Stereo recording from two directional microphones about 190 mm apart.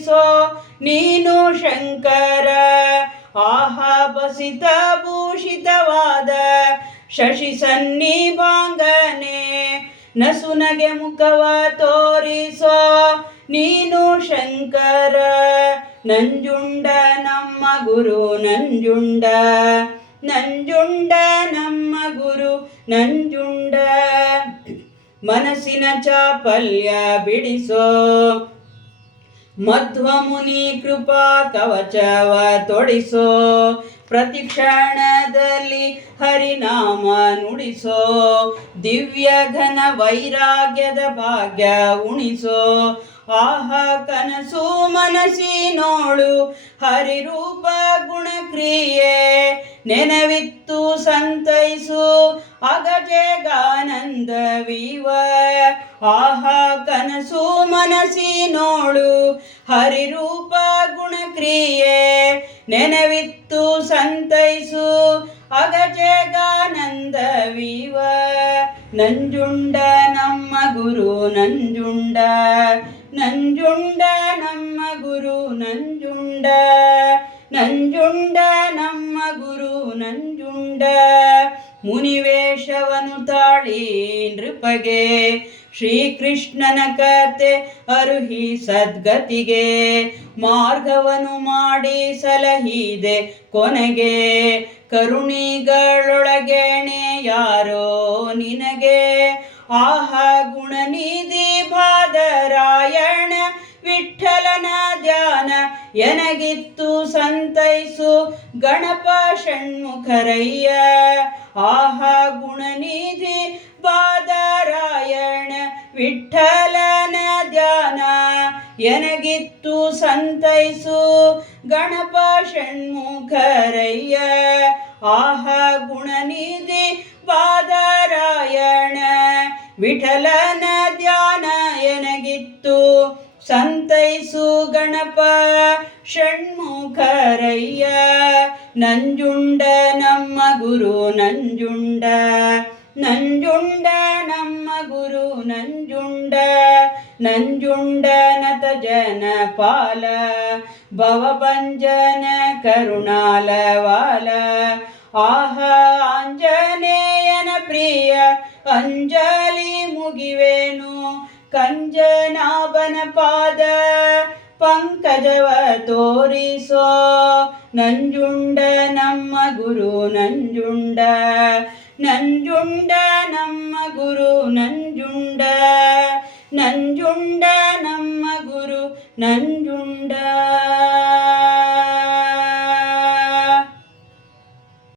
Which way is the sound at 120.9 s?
30° left (ahead or behind).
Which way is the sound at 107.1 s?
35° left (ahead or behind).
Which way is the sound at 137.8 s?
30° left (ahead or behind).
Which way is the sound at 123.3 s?
35° left (ahead or behind).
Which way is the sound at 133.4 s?
35° left (ahead or behind).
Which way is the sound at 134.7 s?
30° left (ahead or behind).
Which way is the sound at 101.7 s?
35° left (ahead or behind).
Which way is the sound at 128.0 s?
35° left (ahead or behind).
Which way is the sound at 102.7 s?
35° left (ahead or behind).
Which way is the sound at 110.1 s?
30° left (ahead or behind).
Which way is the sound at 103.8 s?
30° left (ahead or behind).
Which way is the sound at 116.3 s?
30° left (ahead or behind).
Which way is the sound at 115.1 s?
35° left (ahead or behind).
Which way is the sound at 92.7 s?
30° left (ahead or behind).